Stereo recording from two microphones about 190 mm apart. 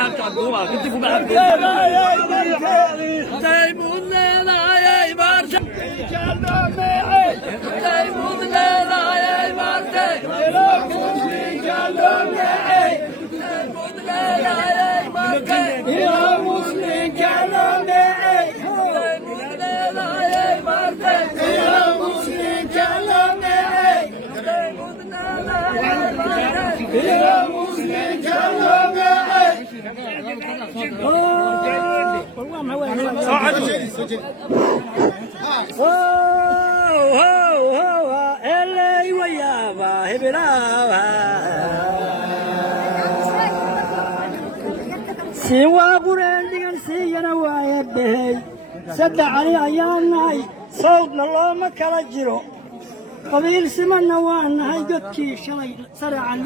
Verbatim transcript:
转头啊，跟这不干。在不在来一把车？在不在来一把车？在不在来一把车？يا مسلم كلامي يا مسلم كلامي يا مسلم كلامي صاحب هو هو هو اللي ويا بهبلا سوى قرآن سينا ويبهي سد علي أيامنا صوتنا الله ما كلا جرو قبيل سمنا وانا هاي قد كي شلي سرعا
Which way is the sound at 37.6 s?
55° right (ahead or behind).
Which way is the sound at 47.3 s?
20° right (ahead or behind).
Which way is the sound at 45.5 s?
50° right (ahead or behind).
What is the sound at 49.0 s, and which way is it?
Speech, 30° right (ahead or behind).